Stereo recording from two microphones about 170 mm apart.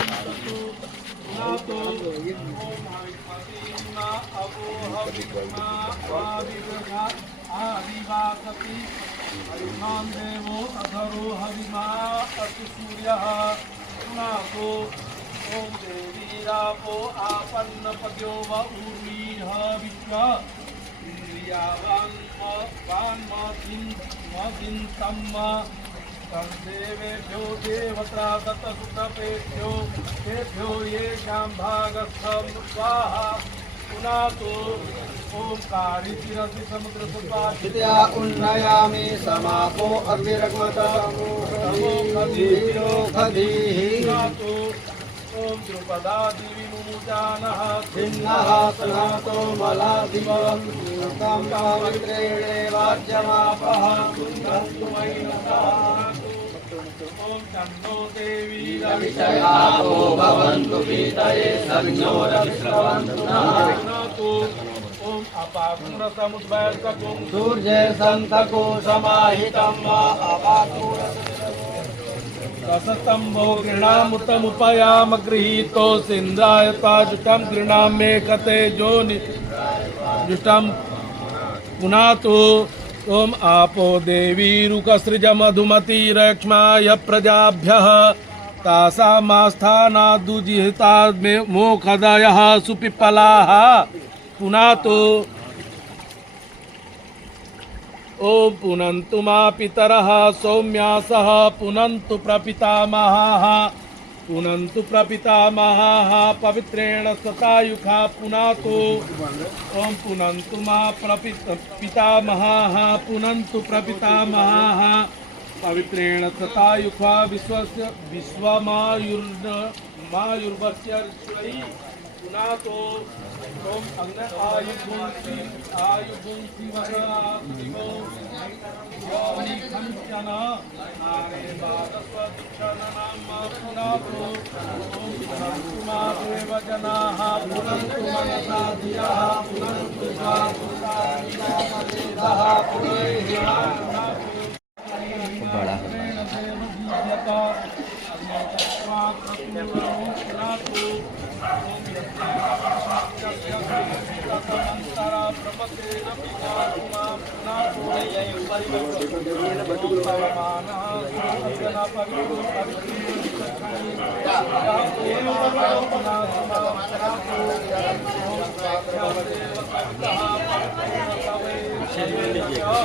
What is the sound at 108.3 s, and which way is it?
Speech, 45° left (ahead or behind).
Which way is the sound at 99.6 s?
45° right (ahead or behind).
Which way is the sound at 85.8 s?
55° right (ahead or behind).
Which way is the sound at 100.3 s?
10° right (ahead or behind).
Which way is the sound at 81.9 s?
10° right (ahead or behind).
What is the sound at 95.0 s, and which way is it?
Speech, 10° left (ahead or behind).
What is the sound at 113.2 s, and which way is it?
Speech, 65° left (ahead or behind).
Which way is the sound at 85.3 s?
20° right (ahead or behind).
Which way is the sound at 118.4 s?
50° left (ahead or behind).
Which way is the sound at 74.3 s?
40° left (ahead or behind).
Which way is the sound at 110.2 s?
45° left (ahead or behind).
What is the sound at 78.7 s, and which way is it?
Speech, 15° right (ahead or behind).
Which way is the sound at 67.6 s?
20° right (ahead or behind).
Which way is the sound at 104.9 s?
45° left (ahead or behind).